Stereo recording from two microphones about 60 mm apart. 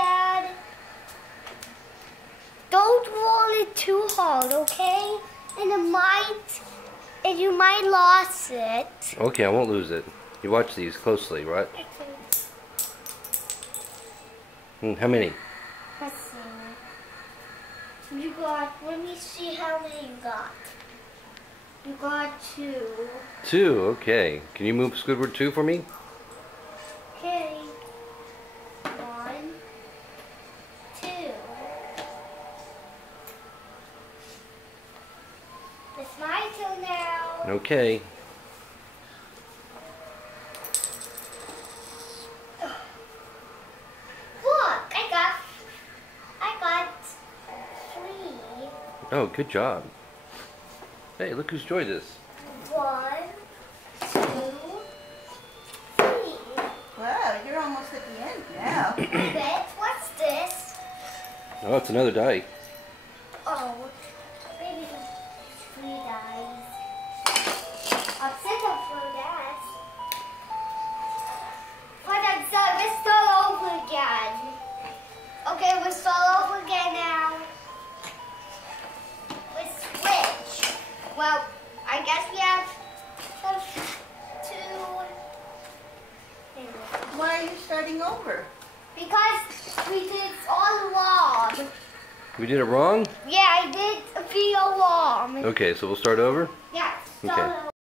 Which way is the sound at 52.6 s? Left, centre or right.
Left.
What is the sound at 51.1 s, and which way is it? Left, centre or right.
Speech, centre.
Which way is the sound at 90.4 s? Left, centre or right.
Left.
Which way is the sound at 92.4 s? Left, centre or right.
Centre.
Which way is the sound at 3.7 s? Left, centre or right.
Left.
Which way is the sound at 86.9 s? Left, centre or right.
Centre.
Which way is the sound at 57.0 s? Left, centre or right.
Right.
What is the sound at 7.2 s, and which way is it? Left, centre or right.
Speech, left.